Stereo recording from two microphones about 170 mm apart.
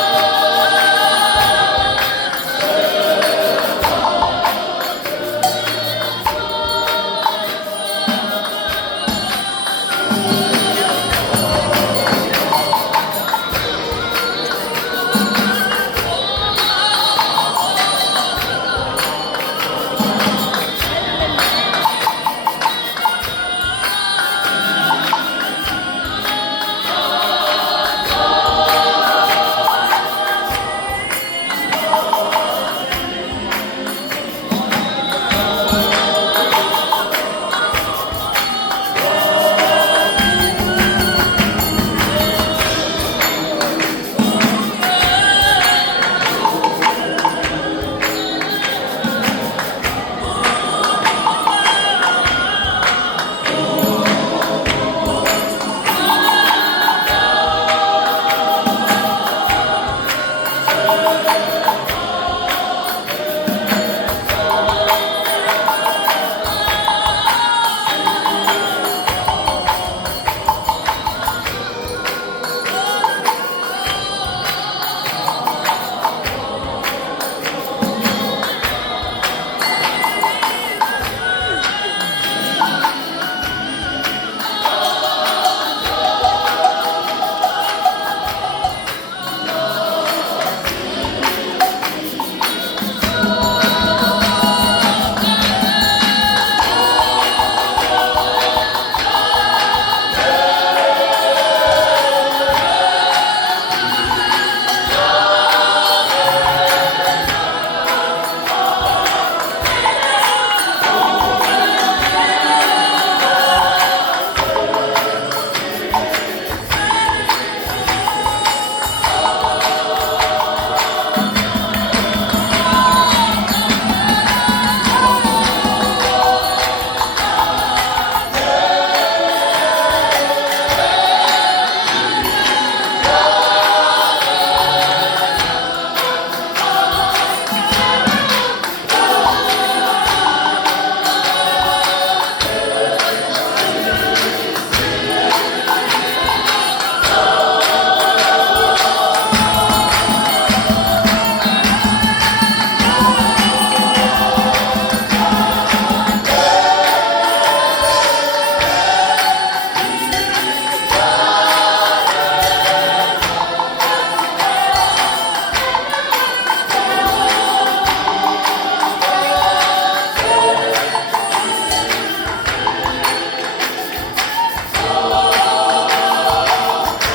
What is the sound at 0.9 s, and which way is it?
Music, 25° right (ahead or behind).